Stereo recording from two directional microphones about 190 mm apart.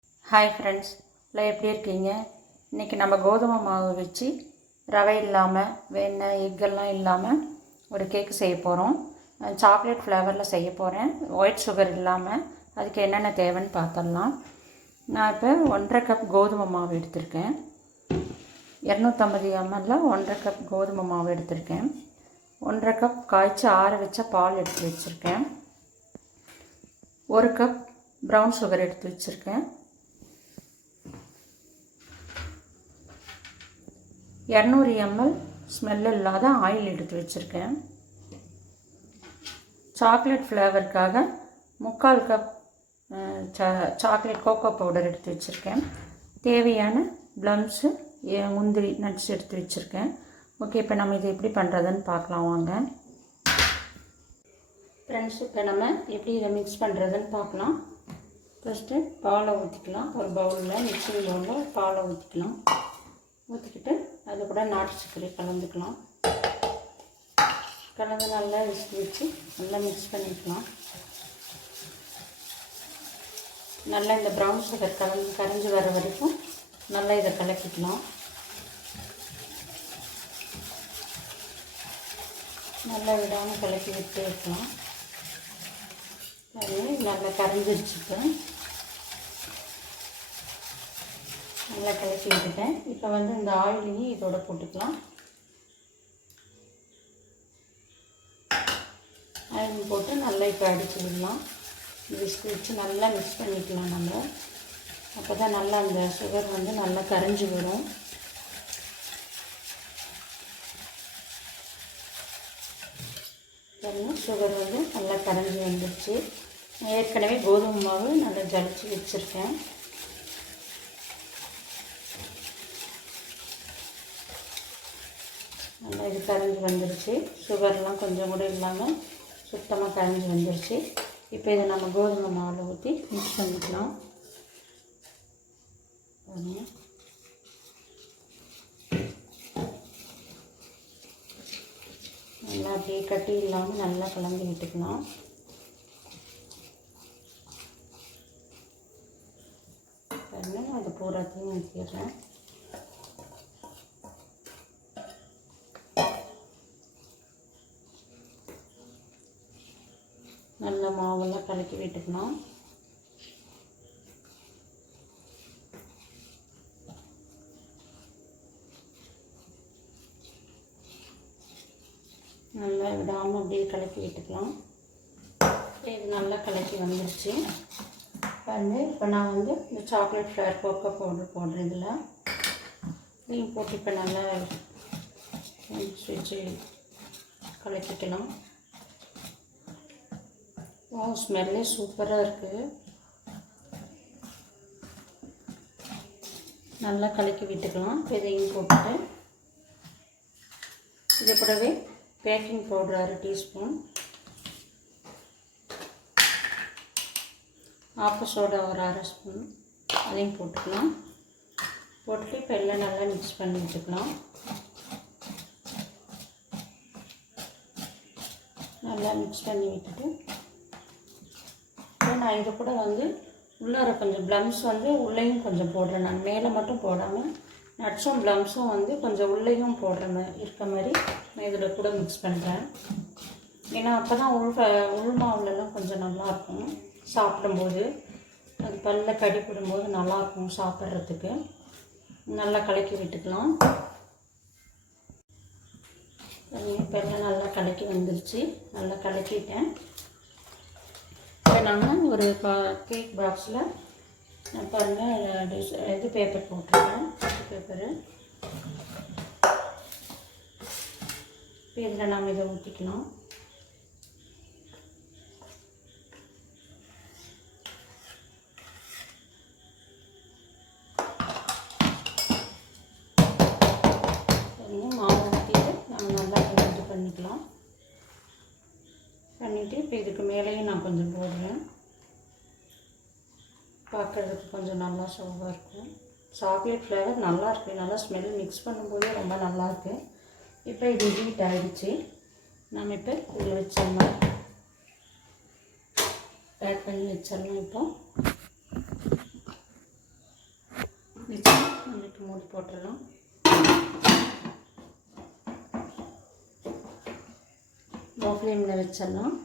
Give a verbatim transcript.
Hi friends, எல்லாம் எப்படி இருக்கீங்க? இன்றைக்கி நம்ம கோதுமை மாவு வச்சு ரவை இல்லாமல் வெண்ணெய் எக்கெல்லாம் இல்லாமல் ஒரு கேக்கு செய்ய போகிறோம். சாக்லேட் ஃப்ளேவரில் செய்ய போகிறேன், ஒயிட் சுகர் இல்லாமல். அதுக்கு என்னென்ன தேவைன்னு பார்த்துடலாம். நான் இப்போ ஒன்றரை கப் கோதுமை மாவு எடுத்திருக்கேன். இரநூத்தம்பது எம்எல்லில் ஒன்றரை கப் கோதுமை மாவு எடுத்திருக்கேன். ஒன்றரை கப் காய்ச்சி ஆற வச்ச பால் எடுத்து வச்சுருக்கேன். ஒரு கப் ப்ரௌன் சுகர் எடுத்து வச்சுருக்கேன். இரநூறு எம்எல் ஸ்மெல் இல்லாத ஆயில் எடுத்து வச்சுருக்கேன். சாக்லேட் ஃப்ளேவருக்காக முக்கால் கப் சாக்லேட் கோகோ பவுடர் எடுத்து வச்சுருக்கேன். தேவையான ப்ளம்ஸு முந்திரி நட்ஸ் எடுத்து வச்சுருக்கேன். ஓகே, இப்போ நம்ம இது எப்படி பண்ணுறதுன்னு பார்க்கலாம் வாங்க ஃப்ரெண்ட்ஸ். இப்போ நம்ம எப்படி இதை மிக்ஸ் பண்ணுறதுன்னு பார்க்கலாம். ஃபஸ்ட்டு பாலை ஊற்றிக்கலாம். ஒரு பவுலில் மிக்சிங் பவுலில் பாலை ஊற்றிக்கலாம். ஊற்றிக்கிட்டு அது கூட நாட்டு சர்க்கரை கலந்துக்கலாம். கலந்து நல்லா விஸ்க் வச்சு நல்லா மிக்ஸ் பண்ணிக்கலாம். நல்லா இந்த ப்ரௌன் சுகர் கலந்து கரைஞ்சி வர வரைக்கும் நல்லா இதை கலக்கிக்கலாம். நல்லா விடாமல் கலக்கி விட்டு வைக்கலாம். அது நல்லா கரைஞ்சிருச்சுட்டு நல்லா கலக்கி விட்டுட்டேன். இப்போ வந்து இந்த ஆயிலையும் இதோட போட்டுக்கலாம். ஆயில் போட்டு நல்லா இப்போ அடித்து விடலாம். விஸ்க் வச்சு நல்லா மிக்ஸ் பண்ணிக்கலாம். நம்ம அப்போ தான் நல்லா அந்த சுகர் வந்து நல்லா கரைஞ்சி வரும். சுகர் வந்து நல்லா கரைஞ்சி வந்துடுச்சு. ஏற்கனவே கோதுமை மாவு நல்லா ஜலிச்சு வச்சுருக்கேன். நல்லா இது கரைஞ்சி வந்துடுச்சு. சுகர்லாம் கொஞ்சம் கூட இல்லாமல் சுத்தமாக கரைஞ்சி வந்துடுச்சு. இப்போ இதை நம்ம கோதுமை மாவில் ஊற்றி மிக்ஸ் பண்ணிக்கலாம். நல்லா அப்படியே கட்டி இல்லாமல் நல்லா கலந்து விட்டுக்கலாம். அது பூராத்தையும் ஊற்றிடுறேன். நல்லா மாவெல்லாம் கலக்கி விட்டுக்கணும். நல்லா விடாமல் அப்படியே கலக்கி விட்டுக்கலாம். இது நல்லா கலக்கி வந்துடுச்சு பாருங்கள். இப்போ நான் வந்து இந்த சாக்லேட் ஃப்ளேவர் கோகோ பவுடர் போடுறேன். இதில் இதையும் போட்டு இப்போ நல்லா வச்சு கலக்கிக்கலாம். வா, ஸ்மெல்லே சூப்பராக இருக்குது. நல்லா கலக்கி விட்டுக்கலாம். இதையும் போட்டுட்டு இது கூடவே பேக்கிங் பவுடர் அரை டீஸ்பூன், ஆப்ப சோடா ஒரு அரை ஸ்பூன் அதையும் போட்டுக்கலாம். போட்டு இப்போ எல்லாம் நல்லா மிக்ஸ் பண்ணி விட்டுக்கலாம். நல்லா மிக்ஸ் பண்ணி விட்டுட்டு இப்போ நான் இது கூட வந்து உள்ளார கொஞ்சம் ப்ளம்ஸ் வந்து உள்ளேயும் கொஞ்சம் போடுறேன். நான் மேலே மட்டும் போடாமல் நட்ஸும் ப்ளம்ஸும் வந்து கொஞ்சம் உள்ளேயும் போடுற மாதிரி இருக்க மாதிரி நான் இதில் கூட மிக்ஸ் பண்ணுறேன். ஏன்னா அப்போ தான் உள் உள் மாவுலலாம் கொஞ்சம் நல்லாயிருக்கும் சாப்பிடும்போது. அது பல்ல கடிப்பிடும்போது நல்லாயிருக்கும் சாப்பிட்றதுக்கு. நல்லா கலக்கி விட்டுக்கலாம். இப்போ எல்லாம் நல்லா கலக்கி வந்துருச்சு. நல்லா கலக்கிட்டேன். இப்போ நான் ஒரு பா கேக் பாக்ஸில் நான் பாருங்கள் டிஷ் இது பேப்பர் போட்டிருக்கேன். பேப்பரு இப்போ இதில் நாம் இதை ஊற்றிக்கலாம். மாவு ஊற்றிட்டு நம்ம நல்லா இது பண்ணிக்கலாம். பண்ணிவிட்டு இப்போ இதுக்கு மேலேயும் நான் கொஞ்சம் போடுறேன். பார்க்குறதுக்கு கொஞ்சம் நல்லா சூப்பராக இருக்கும். சாக்லேட் ஃப்ளேவர் நல்லாயிருக்கு. நல்லா ஸ்மெல் மிக்ஸ் பண்ணும்போதே ரொம்ப நல்லாயிருக்கு. இப்போ இது ஹீட் ஆகிடுச்சு. நம்ம இப்போ இதில் வச்சிடலாம். பேக் பண்ணி வச்சிடலாம். இப்போ வச்சு நம்மளுக்கு மூடி போட்டுடலாம். லோ ஃப்ளேமில் வச்சிடலாம்.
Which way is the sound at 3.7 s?
15° right (ahead or behind).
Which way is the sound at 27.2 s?
15° right (ahead or behind).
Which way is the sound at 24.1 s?
10° right (ahead or behind).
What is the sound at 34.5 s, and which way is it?
A woman's voice, 15° right (ahead or behind).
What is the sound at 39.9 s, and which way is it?
A woman's voice, 10° right (ahead or behind).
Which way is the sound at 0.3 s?
15° right (ahead or behind).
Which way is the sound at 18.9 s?
15° right (ahead or behind).